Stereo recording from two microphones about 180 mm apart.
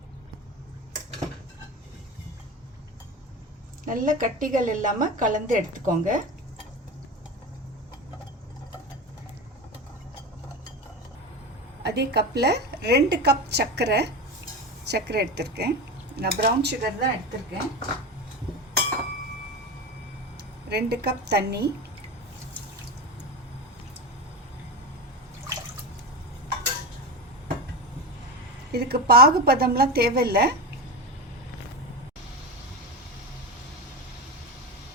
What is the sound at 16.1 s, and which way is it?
Cutlery, 60° right (ahead or behind).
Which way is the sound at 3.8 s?
50° right (ahead or behind).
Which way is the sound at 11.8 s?
65° right (ahead or behind).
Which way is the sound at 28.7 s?
60° right (ahead or behind).